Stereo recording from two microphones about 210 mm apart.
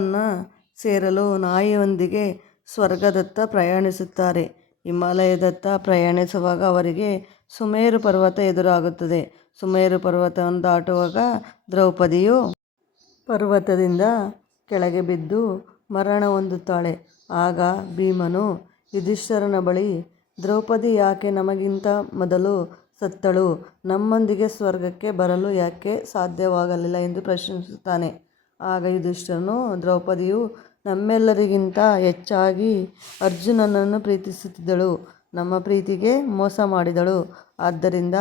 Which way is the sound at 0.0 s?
35° left (ahead or behind).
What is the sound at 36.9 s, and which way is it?
Speech, 25° left (ahead or behind).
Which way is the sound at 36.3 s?
25° left (ahead or behind).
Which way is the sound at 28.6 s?
30° left (ahead or behind).